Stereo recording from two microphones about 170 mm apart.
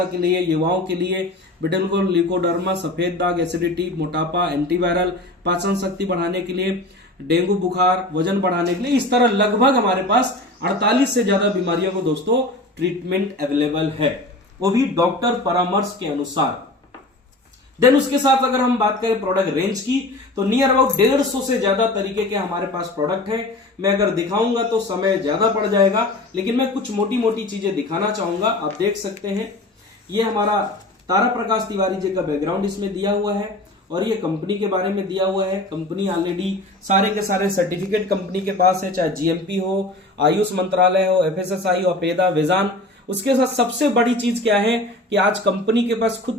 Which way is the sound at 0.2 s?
75° right (ahead or behind).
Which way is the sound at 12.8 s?
70° right (ahead or behind).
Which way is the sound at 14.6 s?
20° right (ahead or behind).